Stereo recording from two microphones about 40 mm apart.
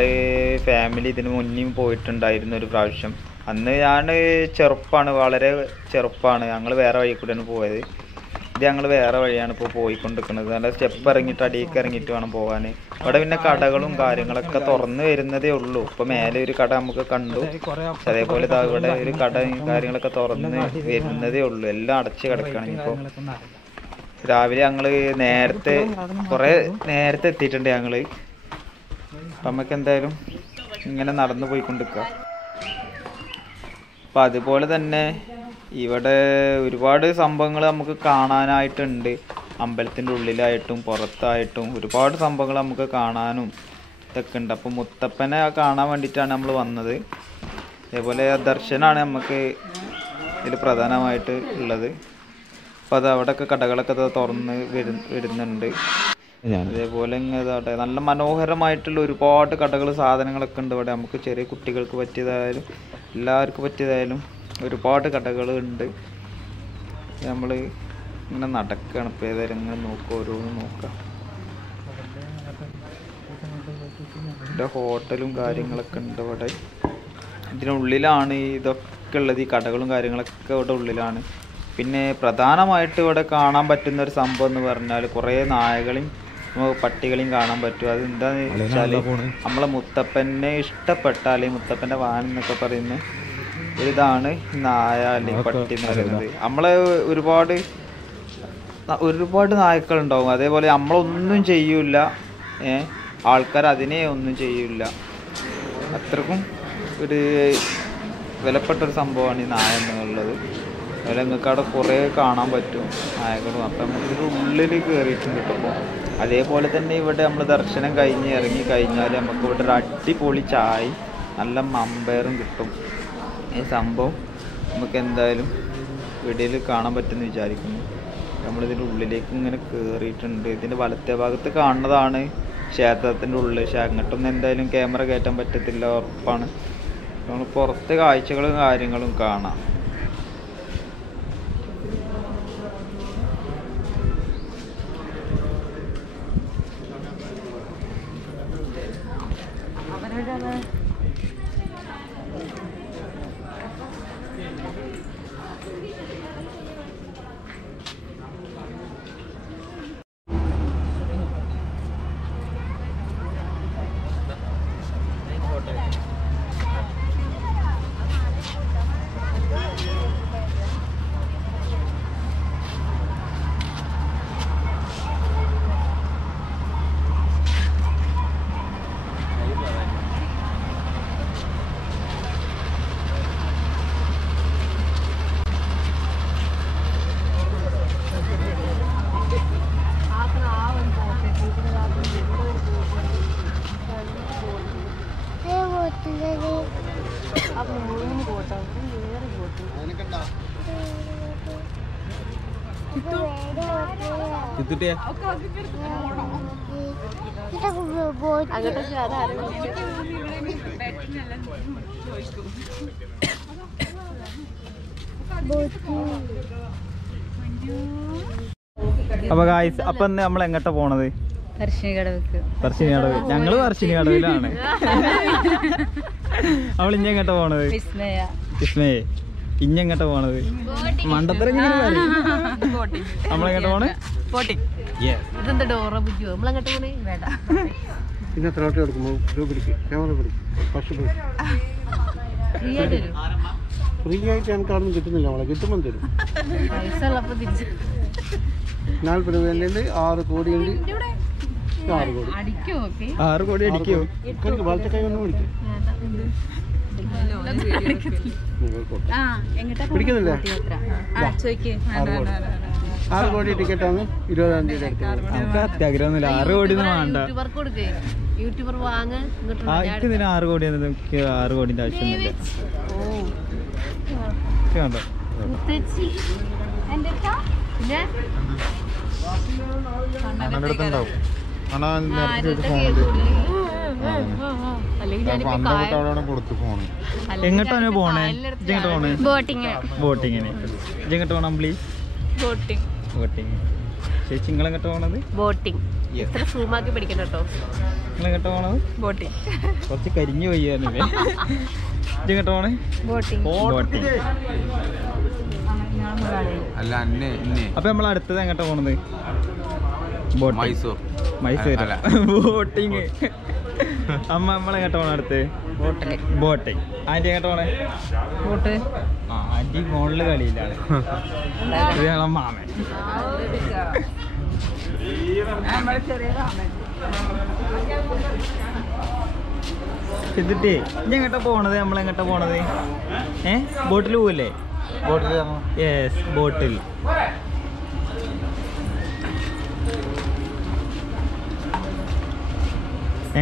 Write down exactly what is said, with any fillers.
Family ഇതിന് മുന്നേയും പോയിട്ടുണ്ടായിരുന്നു ഒരു പ്രാവശ്യം. അന്ന് ഞാൻ ചെറുപ്പമാണ്, വളരെ ചെറുപ്പമാണ്. ഞങ്ങൾ വേറെ വഴി കൂടെയാണ് പോയത്. ഇത് ഞങ്ങൾ വേറെ വഴിയാണ് ഇപ്പോൾ പോയിക്കൊണ്ടിരിക്കുന്നത്. നല്ല സ്റ്റെപ്പ് ഇറങ്ങിയിട്ട് അടിയിലേക്ക് ഇറങ്ങിയിട്ട് വേണം പോകാൻ. ഇവിടെ പിന്നെ കടകളും കാര്യങ്ങളൊക്കെ തുറന്ന് വരുന്നതേ ഉള്ളൂ. ഇപ്പോൾ മേലെ ഒരു കട നമുക്ക് കണ്ടു. അതേപോലെ ഇവിടെ ഒരു കട കാര്യങ്ങളൊക്കെ തുറന്ന് വരുന്നതേ ഉള്ളൂ. എല്ലാം അടച്ച് കിടക്കുകയാണ്. ഇപ്പോൾ രാവിലെ ഞങ്ങൾ നേരത്തെ കുറേ നേരത്തെ എത്തിയിട്ടുണ്ട് ഞങ്ങൾ. അപ്പം നമുക്ക് എന്തായാലും ഇങ്ങനെ നടന്നു പോയിക്കൊണ്ടിരിക്കുക. അപ്പം അതുപോലെ തന്നെ ഇവിടെ ഒരുപാട് സംഭവങ്ങൾ നമുക്ക് കാണാനായിട്ടുണ്ട്. അമ്പലത്തിൻ്റെ ഉള്ളിലായിട്ടും പുറത്തായിട്ടും ഒരുപാട് സംഭവങ്ങൾ നമുക്ക് കാണാനും ഇതൊക്കെ ഉണ്ട്. അപ്പോൾ മുത്തപ്പനെ കാണാൻ വേണ്ടിയിട്ടാണ് നമ്മൾ വന്നത്. അതേപോലെ ദർശനമാണ് നമുക്ക് ഇതിൽ പ്രധാനമായിട്ട് ഉള്ളത്. അപ്പോൾ അത് അവിടെയൊക്കെ കടകളൊക്കെ തുറന്ന് വരു വരുന്നുണ്ട് അതേപോലെ ഇങ്ങോട്ടെ നല്ല മനോഹരമായിട്ടുള്ള ഒരുപാട് കടകൾ സാധനങ്ങളൊക്കെ ഉണ്ട് ഇവിടെ. നമുക്ക് ചെറിയ കുട്ടികൾക്ക് പറ്റിയതായാലും എല്ലാവർക്കും പറ്റിയതായാലും ഒരുപാട് കടകൾ ഉണ്ട്. നമ്മൾ ഇങ്ങനെ നടക്കുകയാണ്. ഇപ്പോൾ ഏതായാലും ഇങ്ങനെ നോക്കുക, ഓരോന്നും നോക്കാം. ഇവിടെ ഹോട്ടലും കാര്യങ്ങളൊക്കെ ഉണ്ട് ഇവിടെ. ഇതിനുള്ളിലാണ് ഇതൊക്കെ ഉള്ളത്. ഈ കടകളും കാര്യങ്ങളൊക്കെ ഇവിടെ ഉള്ളിലാണ്. പിന്നെ പ്രധാനമായിട്ട് ഇവിടെ കാണാൻ പറ്റുന്ന ഒരു സംഭവം എന്ന് പറഞ്ഞാൽ കുറേ നായകളെയും പട്ടികളെയും കാണാൻ പറ്റും. അത് എന്താണെന്ന് വെച്ചാൽ നമ്മളെ മുത്തപ്പനെ ഇഷ്ടപ്പെട്ടാൽ മുത്തപ്പൻ്റെ വാഹനം എന്നൊക്കെ പറയുന്ന ഒരിതാണ് നായ അല്ലെങ്കിൽ പട്ടി എന്ന് പറയുന്നത്. നമ്മളെ ഒരുപാട് ഒരുപാട് നായ്ക്കളുണ്ടാവും. അതേപോലെ നമ്മളൊന്നും ചെയ്യൂല, ഏഹ് ആൾക്കാർ അതിനെ ഒന്നും ചെയ്യൂല. അത്രക്കും ഒരു വിലപ്പെട്ടൊരു സംഭവമാണ് ഈ നായ എന്നുള്ളത്. അതുപോലെ നിങ്ങൾക്ക് അവിടെ കുറേ കാണാൻ പറ്റും നായകളും. അപ്പം ഇതിൻ്റെ ഉള്ളിൽ കയറിയിട്ടുണ്ട് കിട്ടുമ്പോൾ. അതേപോലെ തന്നെ ഇവിടെ നമ്മൾ ദർശനം കഴിഞ്ഞ് ഇറങ്ങി കഴിഞ്ഞാൽ നമുക്ക് ഇവിടെ ഒരു അടിപൊളി ചായയും നല്ല മമ്പയറും കിട്ടും. ഈ സംഭവം നമുക്ക് എന്തായാലും വീഡിയോയിൽ കാണാൻ പറ്റുമെന്ന് വിചാരിക്കുന്നു. നമ്മളിതിൻ്റെ ഉള്ളിലേക്ക് ഇങ്ങനെ കയറിയിട്ടുണ്ട്. ഇതിൻ്റെ വലത്തെ ഭാഗത്ത് കാണുന്നതാണ് ക്ഷേത്രത്തിൻ്റെ ഉള്ളിൽ. പക്ഷേ അങ്ങോട്ടൊന്നും എന്തായാലും ക്യാമറ കയറ്റാൻ പറ്റത്തില്ല, ഉറപ്പാണ്. നമ്മൾ പുറത്തെ കാഴ്ചകളും കാര്യങ്ങളും കാണാം. അപ്പൊ ഗായ്സ് അപ്പൊ നമ്മൾ എങ്ങോട്ടാ പോണത്? പറശ്ശിനിക്കടവ്. പറശ്ശിനിക്കടവ്. ഞങ്ങള് പറശ്ശിനിക്കടവിലാണ്. അവൾ ഇഞ്ഞ എങ്ങോട്ടാ പോണത്? വിസ്മയെ. ഇഞ്ഞെങ്ങോട്ടാ പോണത്? മണ്ടത്തരം നമ്മളെങ്ങോട്ടാ പോണേ? ഫ്രീ ആയിട്ട് എനിക്ക് അവിടെ നിന്ന് കിട്ടുന്നില്ല. അവളെ കിട്ടുമ്പോൾ തരും. നാൽപ്പത് രൂപയുണ്ട്. ആറ് കോടി ഉണ്ട്. ആറ് കോടി ആറ് കോടി അടിക്കോ? വളച്ച കൈ ഒന്നും പിടിക്കും. പിടിക്കുന്നില്ല. ആറ് കോടി ടിക്കറ്റാണ് ഇരുപതാം തീയതി എടുത്തത്. അത്യാഗ്രഹമൊന്നുമില്ല. ആറ് കോടി ഒന്നും വേണ്ട. ഇതിന് ആറ് കോടി ആറ് കോടിന്റെ ആവശ്യമൊന്നുമില്ല. കണ്ടോ കണ്ണെടുത്തുണ്ടാവും. എങ്ങോട്ടാണ് പോണേ? ഇങ്ങോട്ട് പോണേ? ബോട്ടിങ്ങിന്. ഇങ്ങോട്ട് പോണം പ്ലീസ്. ബോട്ടിങ്. ബോട്ടിങ്. ചേച്ചി നിങ്ങൾ എങ്ങോട്ട് പോണത്? ബോട്ടിങ്. ഇത്ര സൂമാക്കി പിടിക്കണം കേട്ടോ. നിങ്ങൾ എങ്ങോട്ട് പോണത്? ബോട്ടിങ്. കുറച്ച് കരിഞ്ഞു പോയാണല്ലേ. ഇങ്ങോട്ട് പോണേ? ബോട്ടിങ്. ബോട്ടിങ്. അപ്പൊ നമ്മൾ അടുത്തത് എങ്ങോട്ടാ പോണത്? മൈസൂർ. മൈസൂർ. ബോട്ടിങ്. അമ്മ നമ്മളെങ്ങോട്ടാ പോണ അടുത്ത്? ബോട്ടിങ്. ആന്റി എങ്ങോട്ടാ പോണേ? ബോട്ട്. ആ ആന്റി ഫോണില് കളിയിലാണ്. മാമൻ. എന്നിട്ടേ ഇനി എങ്ങോട്ടാ പോണത്? നമ്മളെങ്ങോട്ടാ പോണത്? ഏ ബോട്ടിൽ പോവല്ലേ? യെസ് ബോട്ടിൽ.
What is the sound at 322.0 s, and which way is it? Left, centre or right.
Speech, right.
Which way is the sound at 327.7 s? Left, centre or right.
Right.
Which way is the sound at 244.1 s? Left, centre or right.
Right.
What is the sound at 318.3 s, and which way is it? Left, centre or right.
Speech, right.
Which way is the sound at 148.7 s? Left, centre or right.
Right.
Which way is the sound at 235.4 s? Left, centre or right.
Right.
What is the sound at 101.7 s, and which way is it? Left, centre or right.
Speech, right.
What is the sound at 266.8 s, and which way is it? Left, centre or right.
Speech, right.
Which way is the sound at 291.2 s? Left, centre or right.
Right.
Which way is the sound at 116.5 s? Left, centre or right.
Right.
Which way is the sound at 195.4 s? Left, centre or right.
Centre.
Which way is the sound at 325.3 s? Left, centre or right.
Centre.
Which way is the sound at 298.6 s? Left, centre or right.
Centre.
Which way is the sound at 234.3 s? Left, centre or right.
Centre.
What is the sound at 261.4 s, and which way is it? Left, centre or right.
Speech, centre.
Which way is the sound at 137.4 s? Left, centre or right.
Centre.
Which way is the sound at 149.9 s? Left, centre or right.
Right.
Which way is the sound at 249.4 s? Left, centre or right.
Right.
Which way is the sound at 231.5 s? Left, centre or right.
Right.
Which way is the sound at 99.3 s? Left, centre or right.
Right.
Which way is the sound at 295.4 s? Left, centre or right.
Centre.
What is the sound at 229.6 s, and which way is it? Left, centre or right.
Speech, right.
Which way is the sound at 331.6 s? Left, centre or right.
Right.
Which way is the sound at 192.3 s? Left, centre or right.
Right.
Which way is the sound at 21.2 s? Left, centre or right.
Centre.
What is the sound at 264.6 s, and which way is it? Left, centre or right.
Speech, centre.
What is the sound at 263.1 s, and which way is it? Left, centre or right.
Speech, right.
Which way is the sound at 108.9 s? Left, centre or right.
Right.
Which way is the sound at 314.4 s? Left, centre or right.
Right.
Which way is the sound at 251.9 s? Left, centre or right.
Centre.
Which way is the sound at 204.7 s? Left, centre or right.
Right.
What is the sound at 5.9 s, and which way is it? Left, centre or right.
A man's voice, centre.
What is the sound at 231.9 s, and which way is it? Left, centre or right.
Speech, centre.